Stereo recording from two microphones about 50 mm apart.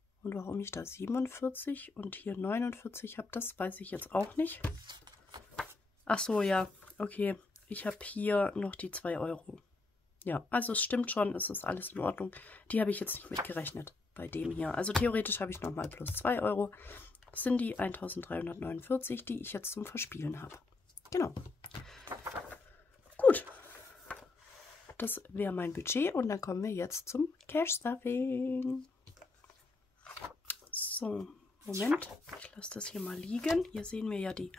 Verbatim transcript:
Und warum ich da siebenundvierzig und hier neunundvierzig habe, das weiß ich jetzt auch nicht. Ach so, ja, okay. Ich habe hier noch die zwei Euro. Ja, also es stimmt schon, es ist alles in Ordnung. Die habe ich jetzt nicht mitgerechnet bei dem hier. Also theoretisch habe ich nochmal plus zwei Euro. Das sind die eintausenddreihundertneunundvierzig, die ich jetzt zum Verspielen habe. Genau. Gut. Das wäre mein Budget und dann kommen wir jetzt zum Cash Stuffing. So, Moment. Ich lasse das hier mal liegen. Hier sehen wir ja die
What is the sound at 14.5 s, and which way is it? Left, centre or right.
Speech, left.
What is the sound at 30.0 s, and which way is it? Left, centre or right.
Scissors, left.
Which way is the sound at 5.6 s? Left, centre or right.
Centre.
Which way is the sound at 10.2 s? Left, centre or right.
Left.